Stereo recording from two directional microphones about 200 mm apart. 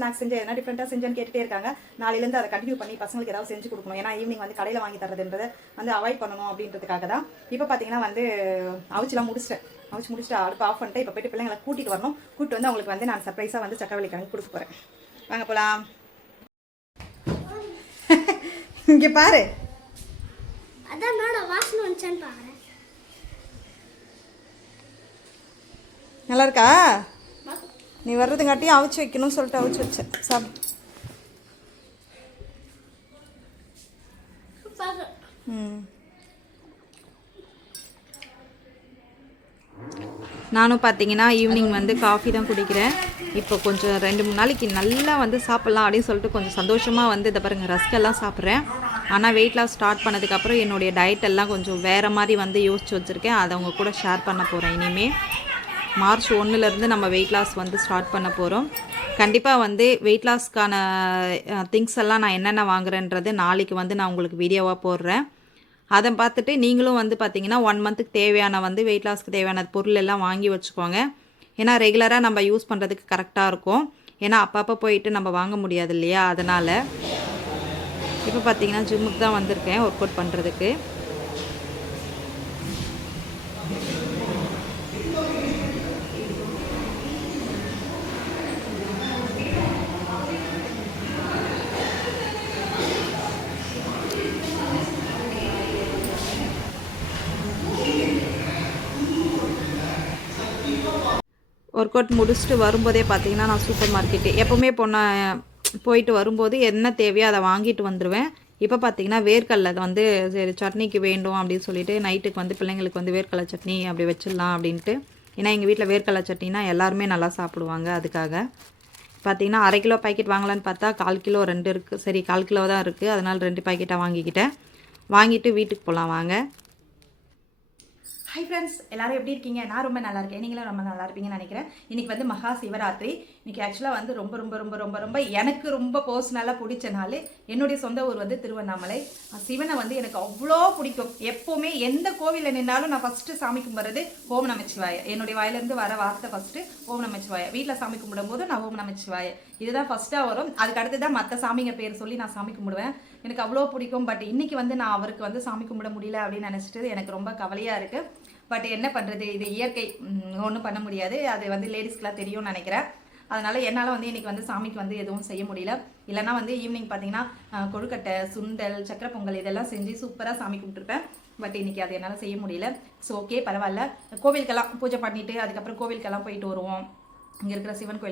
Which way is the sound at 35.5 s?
10° left (ahead or behind).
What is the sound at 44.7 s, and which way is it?
A woman's voice, centre (ahead or behind).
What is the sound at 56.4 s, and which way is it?
A woman's voice, centre (ahead or behind).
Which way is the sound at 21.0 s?
Centre (ahead or behind).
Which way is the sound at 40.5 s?
Centre (ahead or behind).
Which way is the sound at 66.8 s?
Centre (ahead or behind).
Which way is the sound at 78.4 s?
Centre (ahead or behind).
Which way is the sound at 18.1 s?
15° left (ahead or behind).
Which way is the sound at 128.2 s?
5° right (ahead or behind).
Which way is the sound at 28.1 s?
10° left (ahead or behind).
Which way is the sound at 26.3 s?
10° left (ahead or behind).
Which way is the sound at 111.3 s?
5° right (ahead or behind).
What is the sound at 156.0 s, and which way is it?
A woman's voice, 5° right (ahead or behind).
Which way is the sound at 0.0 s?
10° right (ahead or behind).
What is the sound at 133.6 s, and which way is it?
Speech, 5° right (ahead or behind).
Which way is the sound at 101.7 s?
Centre (ahead or behind).